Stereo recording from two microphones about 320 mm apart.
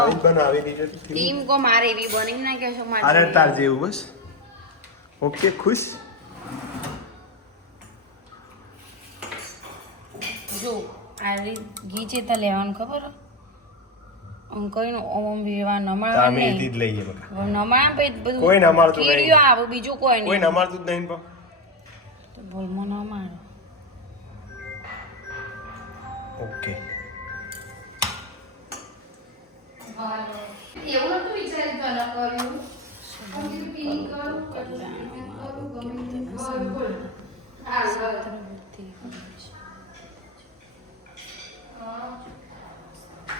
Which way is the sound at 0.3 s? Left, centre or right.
Centre.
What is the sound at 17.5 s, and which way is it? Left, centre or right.
A woman's voice, right.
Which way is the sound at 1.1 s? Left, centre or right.
Right.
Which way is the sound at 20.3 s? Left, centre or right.
Centre.